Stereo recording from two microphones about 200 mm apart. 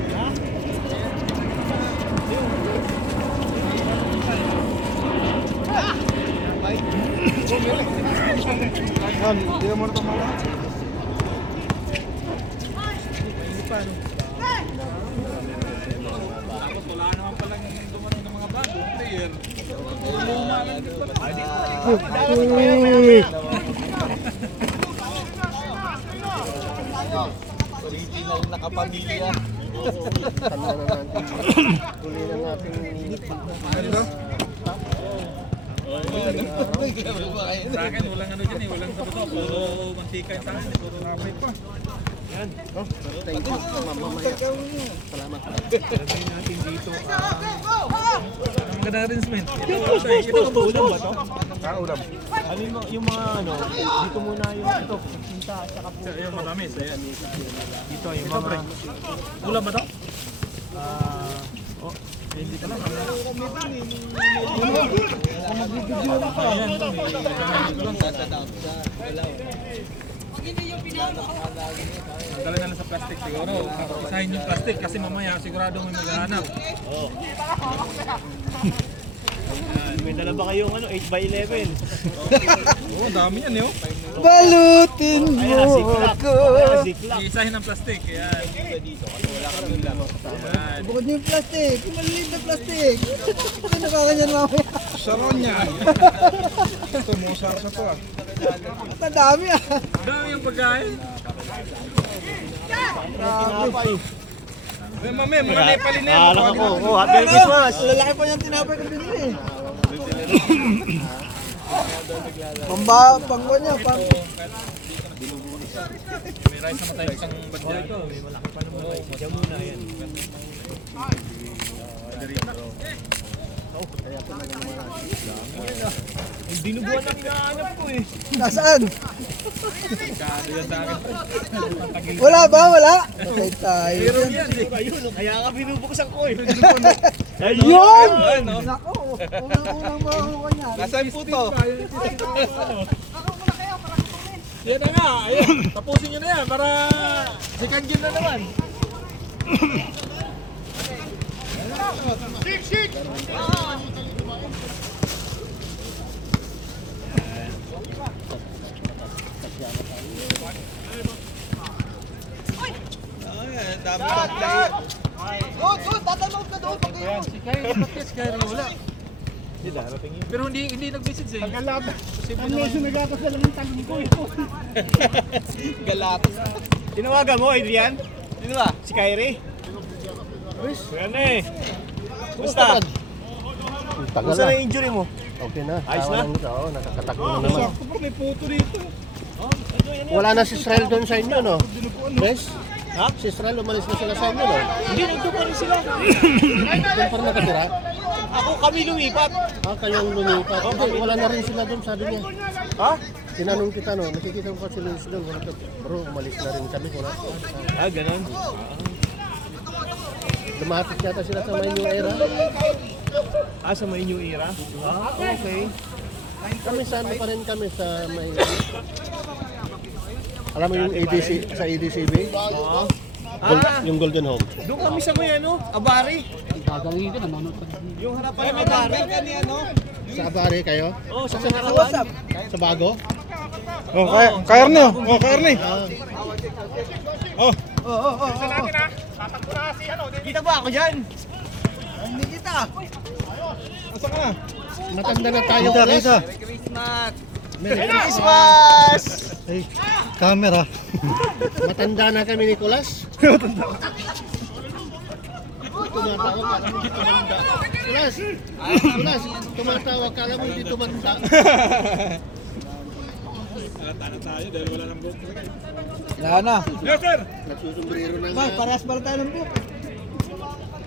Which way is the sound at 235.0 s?
40° left (ahead or behind).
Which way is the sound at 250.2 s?
40° left (ahead or behind).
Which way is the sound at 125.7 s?
50° right (ahead or behind).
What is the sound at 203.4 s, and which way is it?
Speech, 20° right (ahead or behind).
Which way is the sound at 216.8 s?
20° right (ahead or behind).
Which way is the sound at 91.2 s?
40° right (ahead or behind).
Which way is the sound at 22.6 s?
45° right (ahead or behind).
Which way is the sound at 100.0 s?
65° right (ahead or behind).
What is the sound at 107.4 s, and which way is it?
A man's voice, 15° right (ahead or behind).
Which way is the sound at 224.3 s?
55° right (ahead or behind).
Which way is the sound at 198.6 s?
30° right (ahead or behind).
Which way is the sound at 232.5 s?
50° left (ahead or behind).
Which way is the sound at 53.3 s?
20° right (ahead or behind).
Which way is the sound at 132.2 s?
20° right (ahead or behind).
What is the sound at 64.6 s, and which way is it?
Speech, 45° left (ahead or behind).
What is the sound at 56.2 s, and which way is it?
Speech, 15° right (ahead or behind).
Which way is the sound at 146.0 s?
25° right (ahead or behind).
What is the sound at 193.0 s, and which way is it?
Speech, 30° right (ahead or behind).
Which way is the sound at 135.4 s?
45° right (ahead or behind).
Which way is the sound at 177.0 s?
45° right (ahead or behind).